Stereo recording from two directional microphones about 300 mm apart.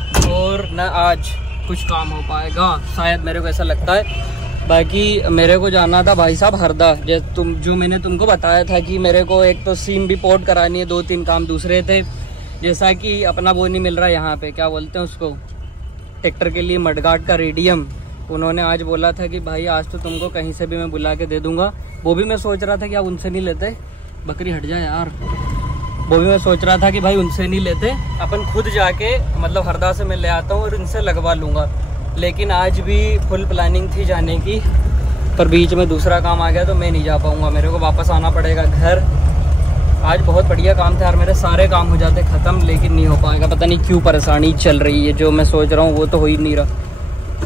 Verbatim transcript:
और न आज कुछ काम हो पाएगा शायद, मेरे को ऐसा लगता है। बाकी मेरे को जाना था भाई साहब हरदा, जैसे तुम जो मैंने तुमको बताया था कि मेरे को एक तो सिम भी पोर्ट करानी है, दो तीन काम दूसरे थे, जैसा कि अपना वो नहीं मिल रहा यहाँ पे, क्या बोलते हैं उसको, ट्रैक्टर के लिए मडगार्ड का रेडियम। उन्होंने आज बोला था कि भाई आज तो तुमको कहीं से भी मैं बुला के दे दूंगा। वो भी मैं सोच रहा था कि आप उनसे नहीं लेते, बकरी हट जाए यार। वो भी मैं सोच रहा था कि भाई उनसे नहीं लेते, अपन खुद जाके मतलब हरदा से मैं ले आता हूँ और इनसे लगवा लूँगा। लेकिन आज भी फुल प्लानिंग थी जाने की, पर बीच में दूसरा काम आ गया तो मैं नहीं जा पाऊँगा, मेरे को वापस आना पड़ेगा घर। आज बहुत बढ़िया काम था यार, मेरे सारे काम हो जाते ख़त्म, लेकिन नहीं हो पाएगा, पता नहीं क्यों परेशानी चल रही है। जो मैं सोच रहा हूँ वो तो हो ही नहीं रहा।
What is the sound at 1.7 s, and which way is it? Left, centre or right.
Speech, centre.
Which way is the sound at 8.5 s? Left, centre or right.
Centre.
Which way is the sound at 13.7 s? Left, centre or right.
Centre.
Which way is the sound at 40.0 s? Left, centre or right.
Centre.